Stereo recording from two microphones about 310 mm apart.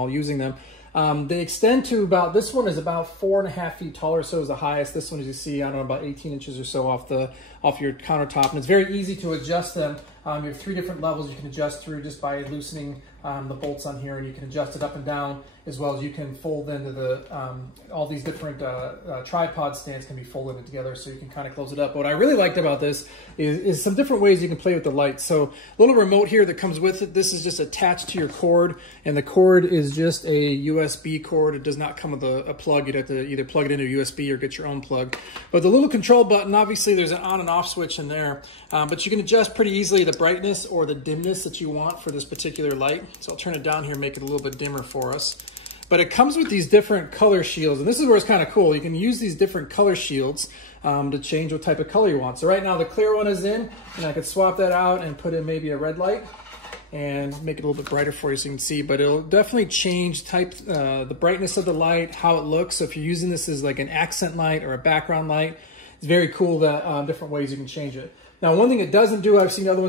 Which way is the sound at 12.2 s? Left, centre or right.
Centre.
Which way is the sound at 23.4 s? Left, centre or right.
Left.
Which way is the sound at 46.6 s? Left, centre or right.
Left.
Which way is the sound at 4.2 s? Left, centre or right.
Left.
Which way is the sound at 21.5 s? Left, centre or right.
Left.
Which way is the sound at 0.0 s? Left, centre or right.
Left.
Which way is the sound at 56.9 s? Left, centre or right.
Left.